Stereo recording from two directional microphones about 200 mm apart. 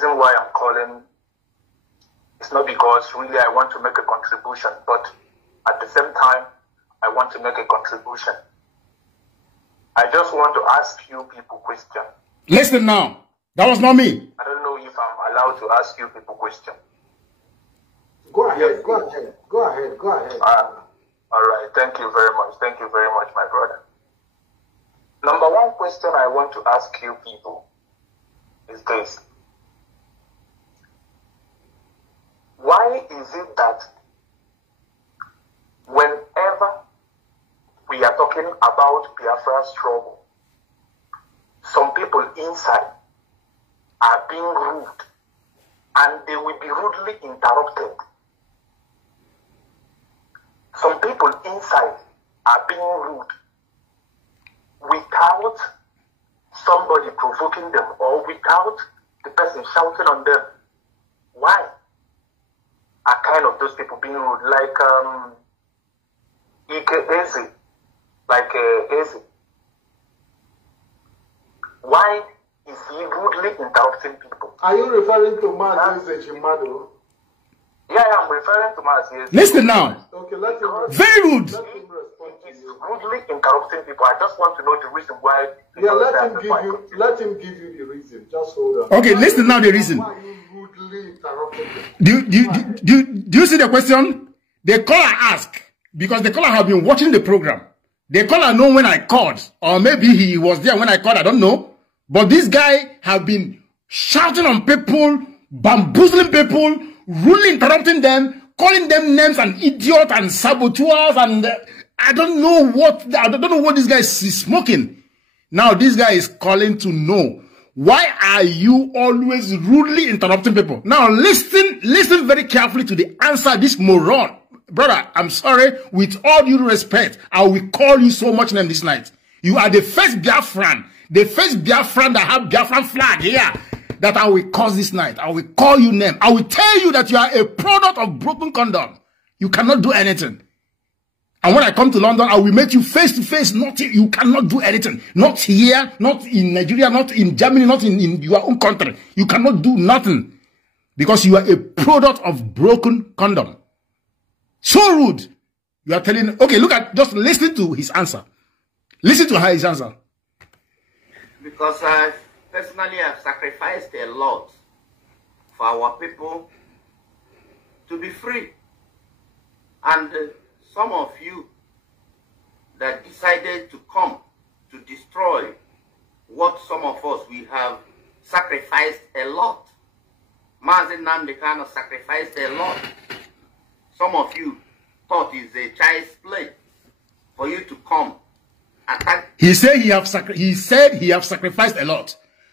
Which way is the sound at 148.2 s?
20° right (ahead or behind).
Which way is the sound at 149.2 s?
40° right (ahead or behind).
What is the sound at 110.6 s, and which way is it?
A man's voice, 25° right (ahead or behind).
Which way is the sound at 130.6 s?
10° right (ahead or behind).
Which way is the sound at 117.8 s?
25° right (ahead or behind).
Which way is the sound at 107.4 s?
15° right (ahead or behind).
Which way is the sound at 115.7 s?
20° right (ahead or behind).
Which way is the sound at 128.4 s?
30° right (ahead or behind).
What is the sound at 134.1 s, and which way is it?
Speech, 30° right (ahead or behind).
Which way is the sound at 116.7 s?
35° right (ahead or behind).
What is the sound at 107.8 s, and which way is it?
A man's voice, 20° right (ahead or behind).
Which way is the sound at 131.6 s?
35° right (ahead or behind).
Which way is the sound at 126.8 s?
25° right (ahead or behind).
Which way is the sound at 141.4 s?
30° right (ahead or behind).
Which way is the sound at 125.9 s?
40° right (ahead or behind).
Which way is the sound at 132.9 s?
15° right (ahead or behind).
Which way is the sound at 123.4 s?
30° right (ahead or behind).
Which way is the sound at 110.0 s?
15° right (ahead or behind).